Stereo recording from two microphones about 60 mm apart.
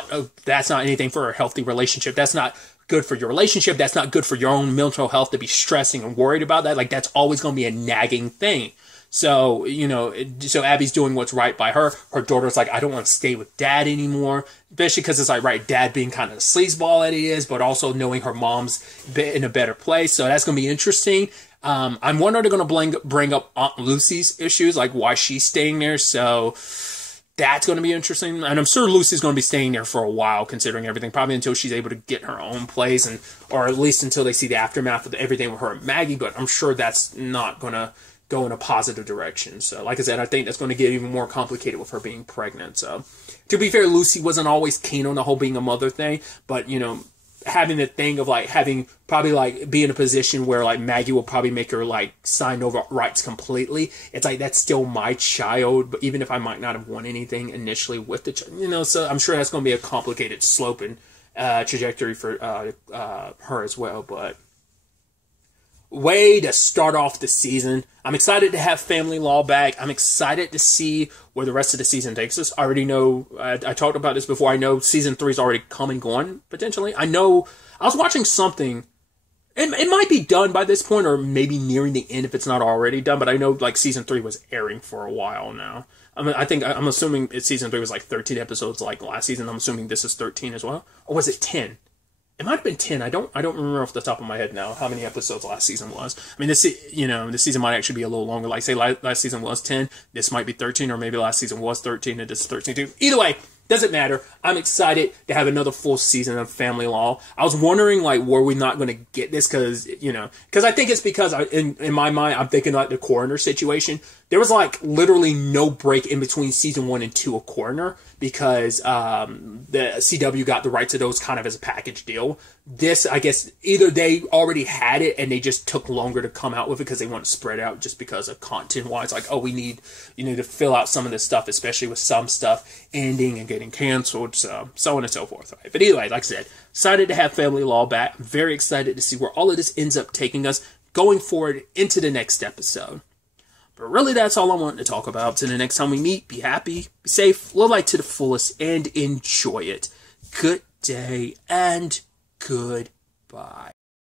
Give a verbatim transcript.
uh, that's not anything for a healthy relationship. That's not good for your relationship. That's not good for your own mental health to be stressing and worried about that. Like, that's always going to be a nagging thing. So, you know, so Abby's doing what's right by her. Her daughter's like, I don't want to stay with dad anymore. Especially because it's like, right, dad being kind of the sleazeball that he is, but also knowing her mom's in a better place. So that's going to be interesting. Um, I'm wondering they're going to bring, bring up Aunt Lucy's issues, like why she's staying there. So that's going to be interesting. And I'm sure Lucy's going to be staying there for a while, considering everything, probably until she's able to get her own place, and or at least until they see the aftermath of everything with her and Maggie. But I'm sure that's not going to go in a positive direction. So like I said, I think that's going to get even more complicated with her being pregnant. So to be fair, Lucy wasn't always keen on the whole being a mother thing, but, you know, having the thing of like having probably like be in a position where like Maggie will probably make her like sign over rights completely. It's like, that's still my child, but even if I might not have won anything initially with the child, you know, so I'm sure that's going to be a complicated slope and uh, trajectory for uh, uh, her as well. But way to start off the season. I'm excited to have Family Law back. I'm excited to see where the rest of the season takes us. I already know, I, I talked about this before, I know season three is already come and gone, potentially. I know, I was watching something, and it might be done by this point, or maybe nearing the end if it's not already done, but I know, like, season three was airing for a while now. I mean, I think, I'm assuming season three was like thirteen episodes like last season. I'm assuming this is thirteen as well. Or was it ten? It might have been ten. I don't. I don't remember off the top of my head now how many episodes last season was. I mean, this. You know, this season might actually be a little longer. Like, say, last season was ten. This might be thirteen, or maybe last season was thirteen and this is thirteen too. Either way, doesn't matter. I'm excited to have another full season of Family Law. I was wondering, like, were we not going to get this? Because, you know, because I think it's because I, in in my mind, I'm thinking like the Coroner situation. There was like literally no break in between season one and two of Coroner, because um, the C W got the rights to those kind of as a package deal. This, I guess, either they already had it and they just took longer to come out with it because they want to spread out just because of content-wise. Like, oh, we need, you know, to fill out some of this stuff, especially with some stuff ending and getting canceled, so so on and so forth. Right? But anyway, like I said, excited to have Family Law back. I'm very excited to see where all of this ends up taking us going forward into the next episode. But really, that's all I wanted to talk about. Till the next time we meet, be happy, be safe, live life to the fullest, and enjoy it. Good day and goodbye.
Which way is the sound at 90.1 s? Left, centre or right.
Left.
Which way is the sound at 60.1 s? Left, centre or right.
Left.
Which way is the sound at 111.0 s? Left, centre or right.
Left.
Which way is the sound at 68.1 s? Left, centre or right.
Left.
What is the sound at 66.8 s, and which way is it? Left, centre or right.
Speech, left.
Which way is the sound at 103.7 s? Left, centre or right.
Left.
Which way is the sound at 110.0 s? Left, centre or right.
Left.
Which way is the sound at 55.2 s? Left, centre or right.
Left.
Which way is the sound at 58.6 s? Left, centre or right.
Left.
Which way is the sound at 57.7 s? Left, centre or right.
Left.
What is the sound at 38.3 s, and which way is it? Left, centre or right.
Speech, left.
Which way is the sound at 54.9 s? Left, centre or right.
Left.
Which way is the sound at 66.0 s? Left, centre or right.
Left.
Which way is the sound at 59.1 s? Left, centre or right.
Left.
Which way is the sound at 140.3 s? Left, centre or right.
Centre.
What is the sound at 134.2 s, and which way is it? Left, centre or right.
Speech, centre.